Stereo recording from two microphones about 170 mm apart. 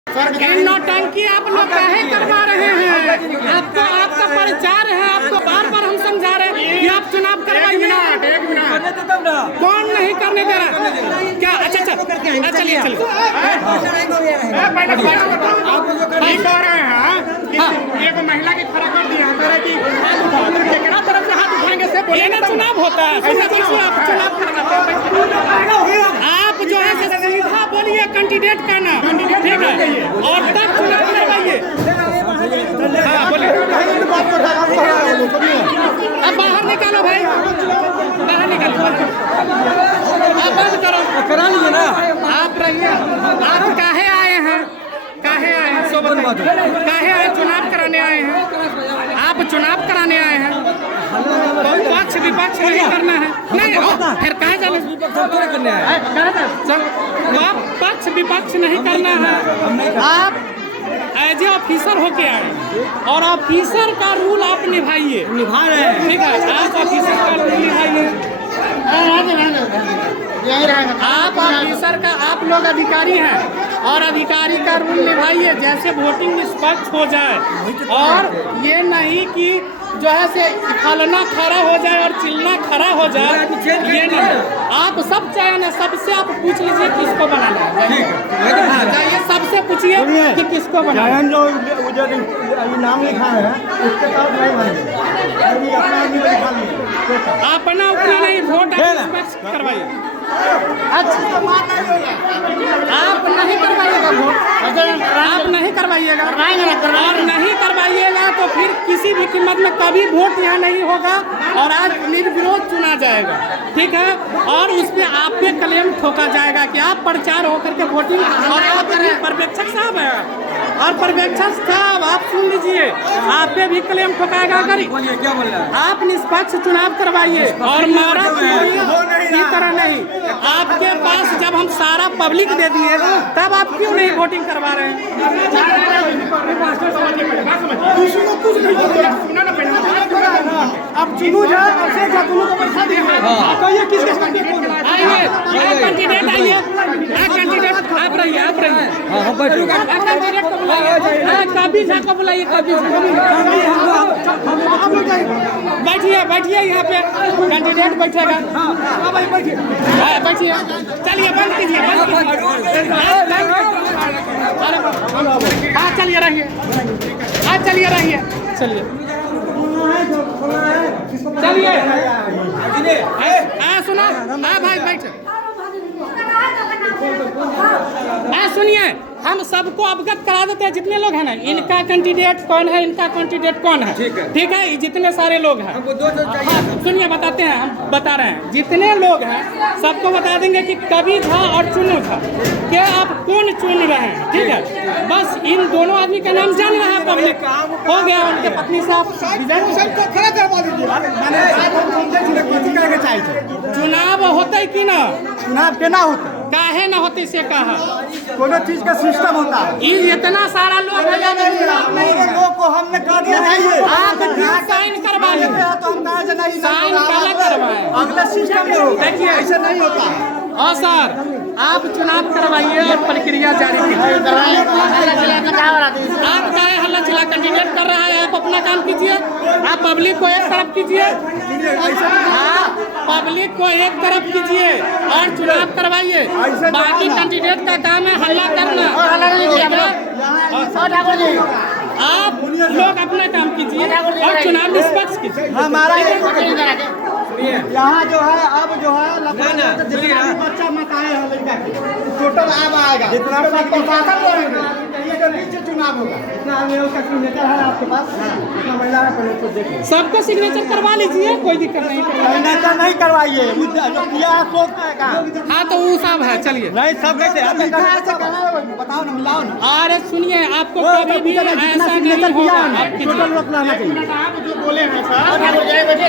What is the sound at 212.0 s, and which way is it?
Speech, 50° right (ahead or behind).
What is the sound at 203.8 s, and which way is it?
A woman's voice, 35° right (ahead or behind).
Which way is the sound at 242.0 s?
35° right (ahead or behind).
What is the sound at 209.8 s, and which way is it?
Speech, 30° right (ahead or behind).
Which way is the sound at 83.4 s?
55° right (ahead or behind).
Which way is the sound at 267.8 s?
60° left (ahead or behind).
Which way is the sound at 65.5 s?
40° right (ahead or behind).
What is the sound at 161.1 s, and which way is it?
Chatter, 45° right (ahead or behind).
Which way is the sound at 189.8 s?
35° right (ahead or behind).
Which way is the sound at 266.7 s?
40° left (ahead or behind).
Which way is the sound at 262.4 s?
15° left (ahead or behind).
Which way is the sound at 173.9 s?
60° right (ahead or behind).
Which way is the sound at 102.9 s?
15° right (ahead or behind).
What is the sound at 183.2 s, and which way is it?
A woman's voice, 40° right (ahead or behind).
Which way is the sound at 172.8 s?
50° right (ahead or behind).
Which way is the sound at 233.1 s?
35° right (ahead or behind).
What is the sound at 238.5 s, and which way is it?
A man's voice, 30° right (ahead or behind).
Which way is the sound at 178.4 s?
80° right.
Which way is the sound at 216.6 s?
25° right (ahead or behind).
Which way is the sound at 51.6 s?
75° right (ahead or behind).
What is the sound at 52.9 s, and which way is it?
Speech, 80° right.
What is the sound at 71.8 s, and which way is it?
A woman's voice, 25° right (ahead or behind).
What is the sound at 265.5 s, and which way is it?
A woman's voice, 60° right (ahead or behind).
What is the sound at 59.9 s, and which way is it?
A woman's voice, 25° right (ahead or behind).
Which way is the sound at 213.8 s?
20° right (ahead or behind).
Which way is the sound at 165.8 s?
15° right (ahead or behind).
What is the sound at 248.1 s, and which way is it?
A woman's voice, 70° left (ahead or behind).